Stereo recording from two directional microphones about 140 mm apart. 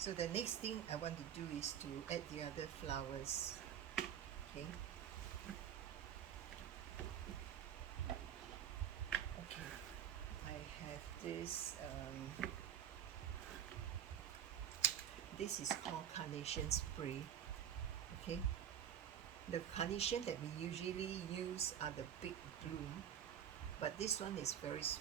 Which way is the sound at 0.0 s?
45° left (ahead or behind).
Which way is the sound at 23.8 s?
45° left (ahead or behind).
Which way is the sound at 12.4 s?
5° left (ahead or behind).